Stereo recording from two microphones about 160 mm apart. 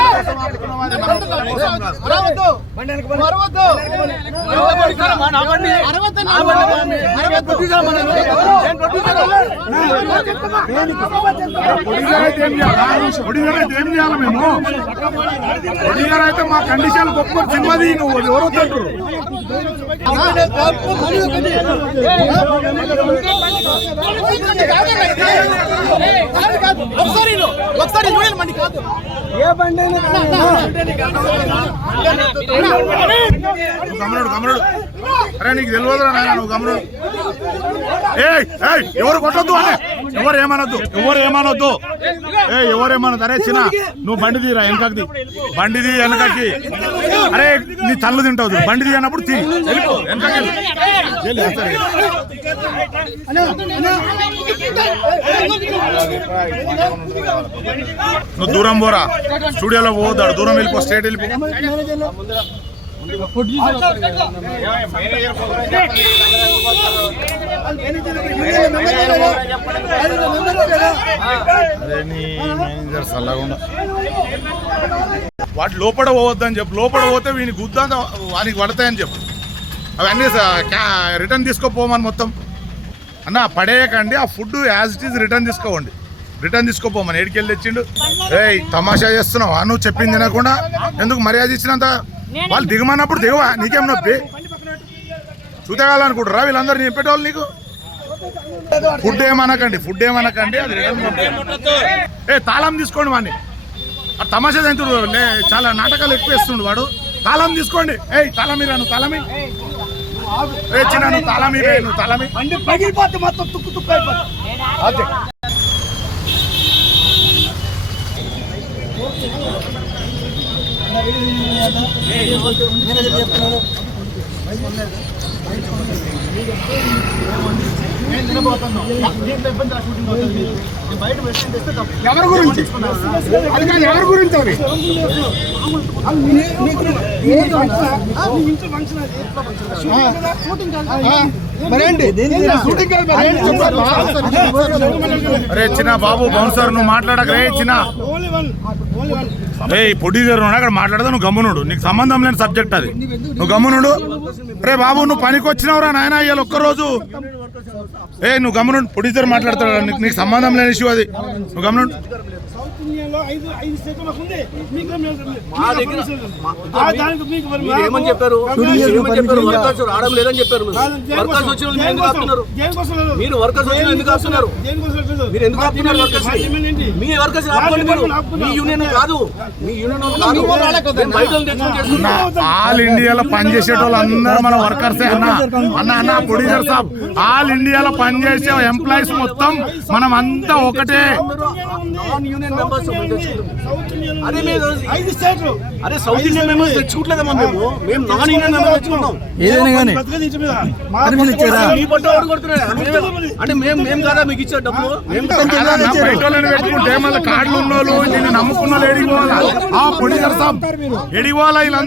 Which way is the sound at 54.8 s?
40° right (ahead or behind).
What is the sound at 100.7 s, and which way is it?
Speech, 45° right (ahead or behind).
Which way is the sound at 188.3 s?
5° right (ahead or behind).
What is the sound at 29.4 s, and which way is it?
Speech, 40° left (ahead or behind).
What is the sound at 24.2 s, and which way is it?
Speech, 60° right (ahead or behind).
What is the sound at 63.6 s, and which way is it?
Speech, 90° right.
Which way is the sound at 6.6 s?
35° right (ahead or behind).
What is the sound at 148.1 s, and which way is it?
Speech, 25° right (ahead or behind).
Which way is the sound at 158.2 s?
5° left (ahead or behind).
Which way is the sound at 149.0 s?
15° right (ahead or behind).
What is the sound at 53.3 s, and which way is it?
Speech, 75° right (ahead or behind).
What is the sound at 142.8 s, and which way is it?
Speech, 35° left (ahead or behind).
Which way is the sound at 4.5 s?
25° right (ahead or behind).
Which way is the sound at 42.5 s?
25° right (ahead or behind).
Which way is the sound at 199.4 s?
25° right (ahead or behind).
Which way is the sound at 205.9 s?
20° right (ahead or behind).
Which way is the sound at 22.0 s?
15° left (ahead or behind).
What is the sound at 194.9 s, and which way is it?
A man's voice, 25° right (ahead or behind).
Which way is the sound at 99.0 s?
25° right (ahead or behind).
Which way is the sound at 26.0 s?
90° right.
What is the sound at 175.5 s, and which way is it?
A man's voice, 5° left (ahead or behind).